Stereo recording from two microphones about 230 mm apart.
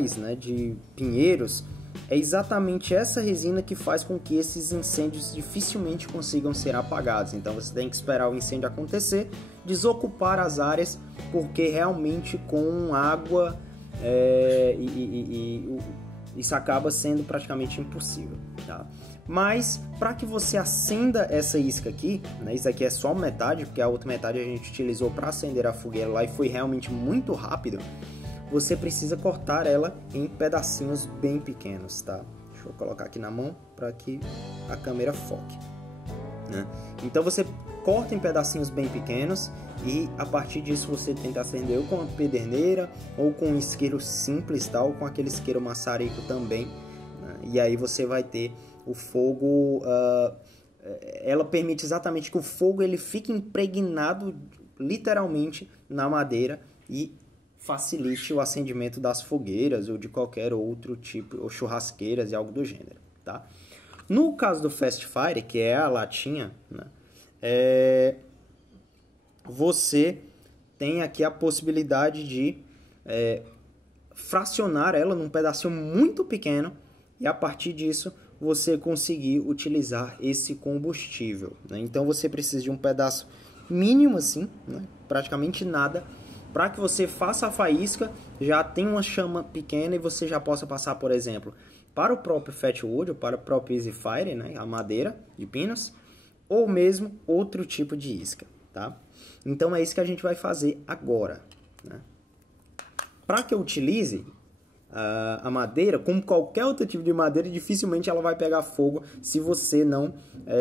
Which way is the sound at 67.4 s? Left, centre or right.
Centre.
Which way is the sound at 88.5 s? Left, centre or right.
Centre.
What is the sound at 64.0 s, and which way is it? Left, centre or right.
Speech, centre.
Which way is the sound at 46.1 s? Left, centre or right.
Centre.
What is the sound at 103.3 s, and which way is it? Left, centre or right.
Speech, centre.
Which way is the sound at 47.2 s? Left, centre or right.
Centre.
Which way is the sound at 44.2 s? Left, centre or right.
Centre.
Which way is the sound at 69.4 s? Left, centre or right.
Centre.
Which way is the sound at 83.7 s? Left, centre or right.
Centre.